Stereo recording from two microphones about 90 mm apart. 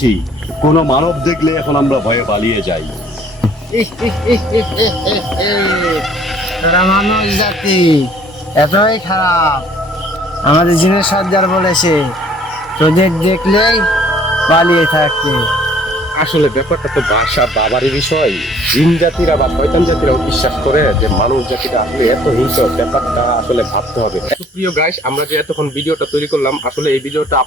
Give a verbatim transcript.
কোনো মানব দেখলে এখন আমরা ভয়ে পালিয়ে যাই। মানব জাতি এতই খারাপ, আমাদের জিনের সর্দার বলেছে তোদের দেখলেই পালিয়ে থাকতে। আসলে ব্যাপারটা তো ভাষা বাবারই বিষয়। জিন জাতিরা বা শয়তান জাতিরাও বিশ্বাস করে যে মানব জাতিটা আসলে এত হিংস্র, ব্যাপারটা আসলে ভাবতে হবে। সুপ্রিয় গাইস, আমরা যে এতক্ষণ ভিডিওটা তৈরি করলাম, আসলে এই ভিডিওটা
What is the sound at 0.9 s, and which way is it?
A man's voice, 50° left (ahead or behind).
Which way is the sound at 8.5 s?
60° left (ahead or behind).